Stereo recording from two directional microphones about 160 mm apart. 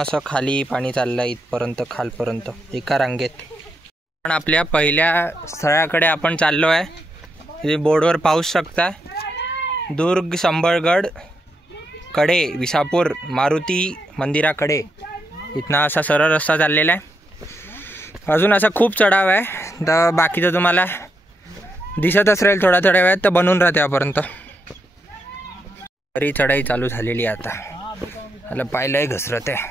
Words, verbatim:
असं खाली पाणी चाललं इथपर्यंत खालपर्यंत एका रांगेत। पण आपल्या पहिल्या स्थळाकडे आपण चाललो आहे। तुम्ही बोर्डवर पाहू शकता दुर्ग संबळगड कडे विसापूर मारुती मंदिराकडे इथनं असा सरळ रस्ता चाललेला आहे। अजून असा खूप चढाव आहे, तर बाकीचं तुम्हाला दिसतच राहील थोड्या थोड्या वेळात, तर बनून राहते त्यापर्यंत। तरी चढाई चालू झालेली आता, मला पायलाही घसरत आहे।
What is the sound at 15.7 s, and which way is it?
Speech, 10° left (ahead or behind).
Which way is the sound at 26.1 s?
10° left (ahead or behind).